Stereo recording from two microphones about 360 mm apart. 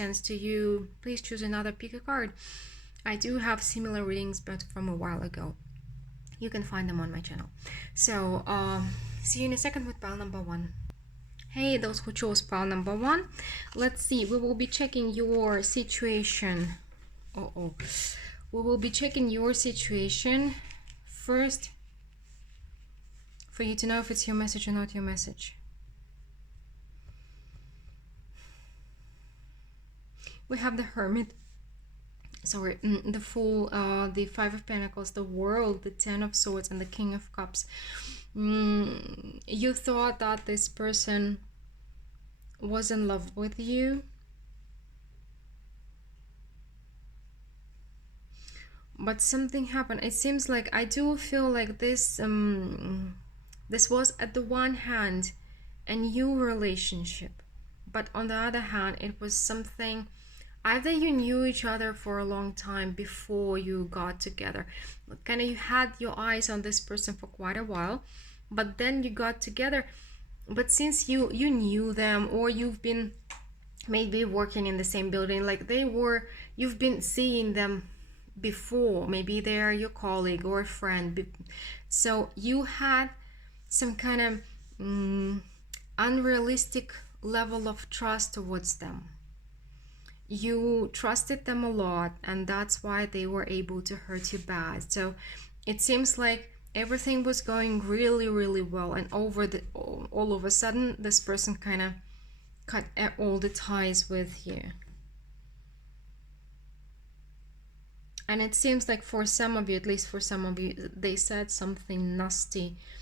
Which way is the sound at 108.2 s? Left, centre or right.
Centre.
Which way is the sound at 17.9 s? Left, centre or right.
Centre.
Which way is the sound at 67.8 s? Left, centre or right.
Centre.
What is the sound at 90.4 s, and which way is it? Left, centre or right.
A woman's voice, centre.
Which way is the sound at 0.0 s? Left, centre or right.
Centre.